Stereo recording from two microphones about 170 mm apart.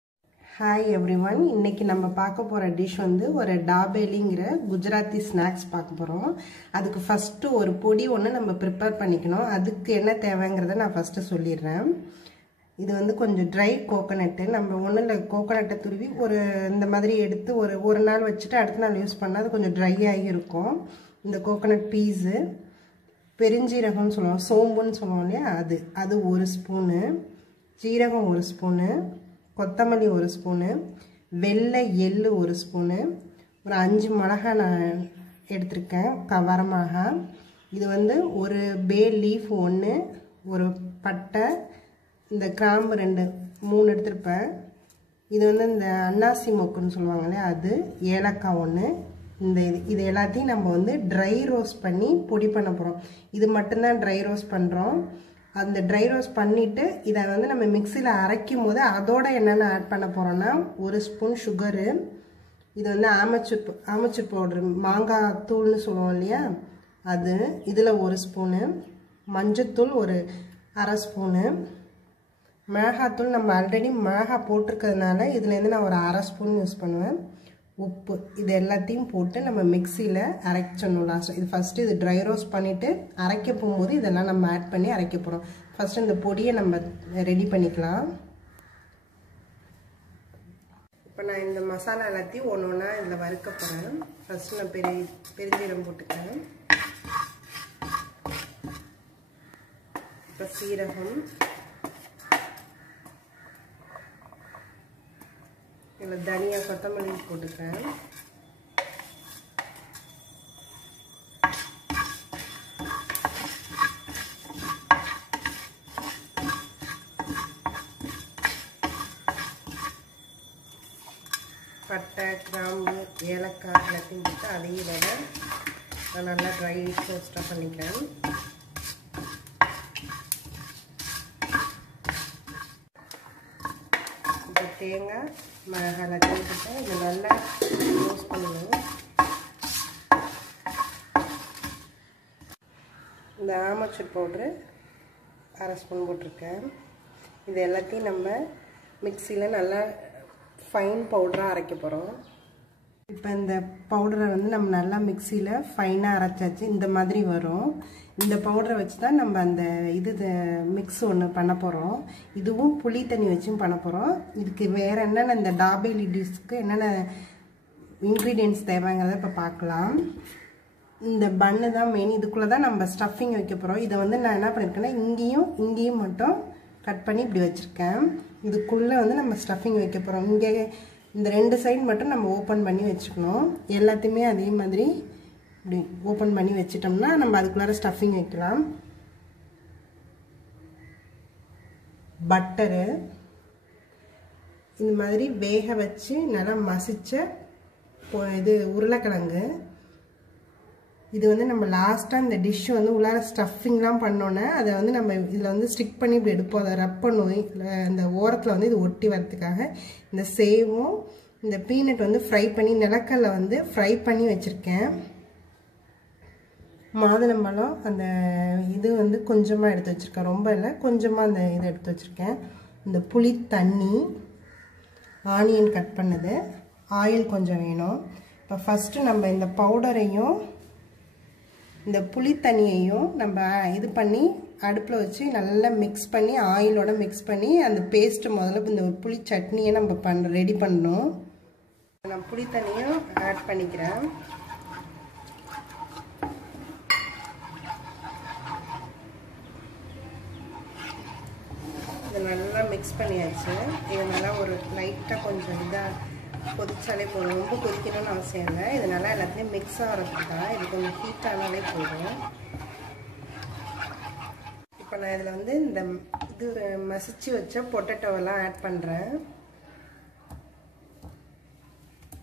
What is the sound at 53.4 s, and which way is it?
A woman's voice, 75° left (ahead or behind).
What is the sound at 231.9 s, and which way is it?
A woman's voice, 55° left (ahead or behind).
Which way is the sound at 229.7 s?
45° left (ahead or behind).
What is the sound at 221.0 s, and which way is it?
A woman's voice, 55° left (ahead or behind).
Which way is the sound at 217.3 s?
55° left (ahead or behind).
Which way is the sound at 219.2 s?
60° left (ahead or behind).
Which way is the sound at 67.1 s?
75° left (ahead or behind).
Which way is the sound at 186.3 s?
65° left (ahead or behind).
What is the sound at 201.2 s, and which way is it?
A woman's voice, 60° left (ahead or behind).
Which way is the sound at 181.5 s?
60° left (ahead or behind).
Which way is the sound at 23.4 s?
75° left (ahead or behind).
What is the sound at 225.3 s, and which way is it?
Speech, 50° left (ahead or behind).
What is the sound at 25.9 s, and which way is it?
A woman's voice, 75° left (ahead or behind).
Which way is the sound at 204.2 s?
60° left (ahead or behind).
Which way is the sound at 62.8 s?
70° left (ahead or behind).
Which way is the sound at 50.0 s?
80° left.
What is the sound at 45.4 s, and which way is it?
A woman's voice, 75° left (ahead or behind).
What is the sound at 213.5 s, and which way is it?
A woman's voice, 65° left (ahead or behind).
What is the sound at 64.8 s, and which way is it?
A woman's voice, 75° left (ahead or behind).